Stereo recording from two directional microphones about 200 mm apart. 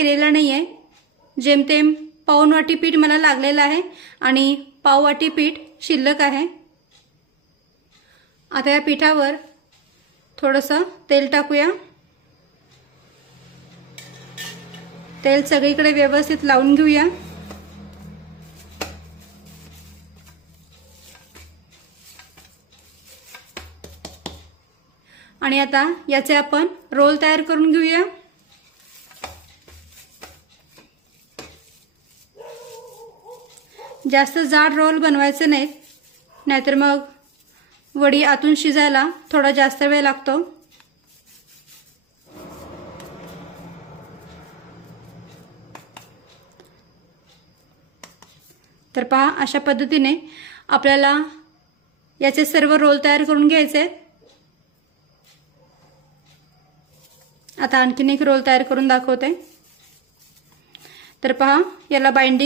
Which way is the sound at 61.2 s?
55° right (ahead or behind).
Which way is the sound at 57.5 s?
60° right (ahead or behind).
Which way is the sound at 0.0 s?
55° right (ahead or behind).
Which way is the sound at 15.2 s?
55° right (ahead or behind).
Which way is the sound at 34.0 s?
60° right (ahead or behind).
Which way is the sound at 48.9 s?
60° right (ahead or behind).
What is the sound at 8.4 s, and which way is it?
A woman's voice, 60° right (ahead or behind).